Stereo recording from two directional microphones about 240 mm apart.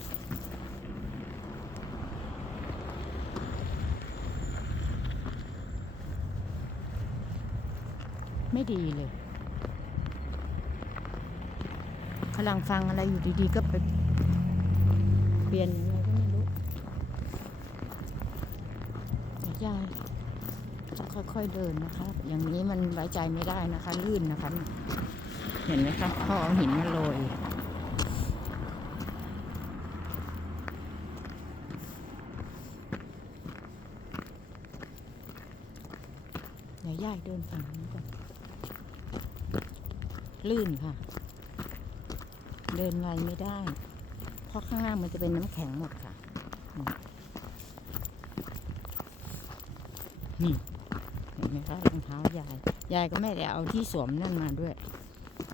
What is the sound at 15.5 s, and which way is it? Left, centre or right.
Speech, left.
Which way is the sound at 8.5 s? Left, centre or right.
Left.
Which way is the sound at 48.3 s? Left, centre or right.
Centre.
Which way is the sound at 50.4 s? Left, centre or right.
Centre.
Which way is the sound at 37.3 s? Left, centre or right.
Left.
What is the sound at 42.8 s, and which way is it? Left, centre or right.
Speech, left.